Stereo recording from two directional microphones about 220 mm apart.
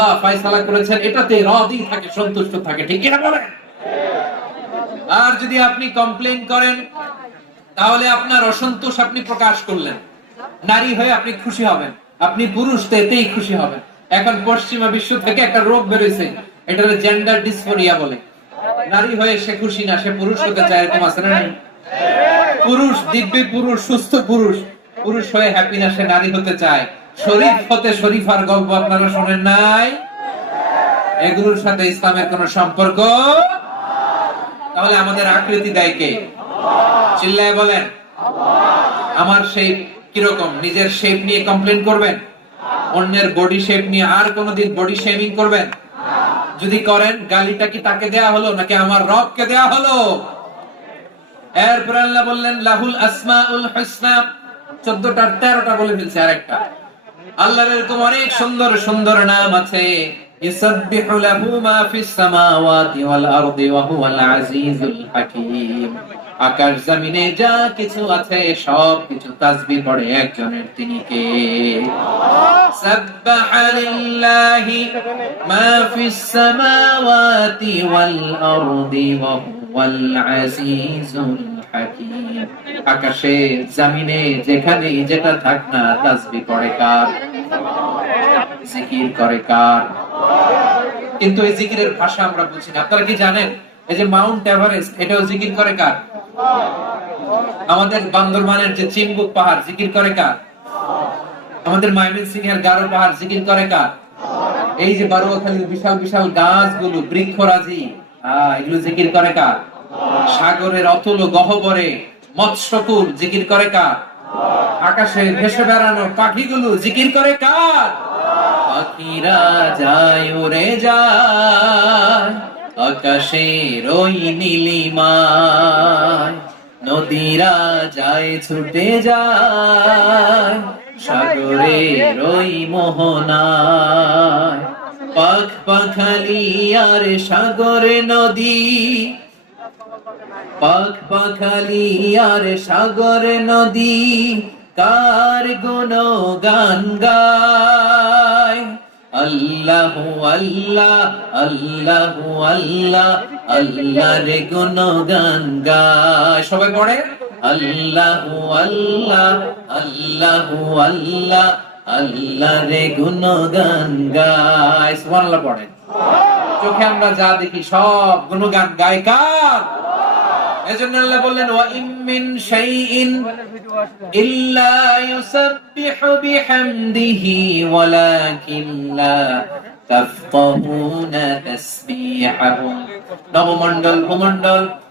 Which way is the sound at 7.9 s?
30° right (ahead or behind).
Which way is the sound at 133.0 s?
30° right (ahead or behind).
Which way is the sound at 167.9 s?
30° right (ahead or behind).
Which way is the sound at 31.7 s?
30° right (ahead or behind).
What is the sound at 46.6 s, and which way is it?
A man's voice, 30° right (ahead or behind).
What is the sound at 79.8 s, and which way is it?
Speech, 35° right (ahead or behind).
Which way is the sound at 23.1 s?
30° right (ahead or behind).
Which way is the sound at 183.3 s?
30° right (ahead or behind).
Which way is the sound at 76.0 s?
30° right (ahead or behind).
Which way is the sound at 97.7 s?
30° right (ahead or behind).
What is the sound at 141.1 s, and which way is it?
Mantra, 30° right (ahead or behind).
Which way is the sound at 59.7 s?
30° right (ahead or behind).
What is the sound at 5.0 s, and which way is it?
A man's voice, 30° right (ahead or behind).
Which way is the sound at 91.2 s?
30° right (ahead or behind).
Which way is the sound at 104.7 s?
30° right (ahead or behind).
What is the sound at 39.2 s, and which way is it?
Speech, 30° right (ahead or behind).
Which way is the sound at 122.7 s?
30° right (ahead or behind).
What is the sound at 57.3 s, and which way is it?
A man's voice, 30° right (ahead or behind).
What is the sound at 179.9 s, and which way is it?
Speech, 30° right (ahead or behind).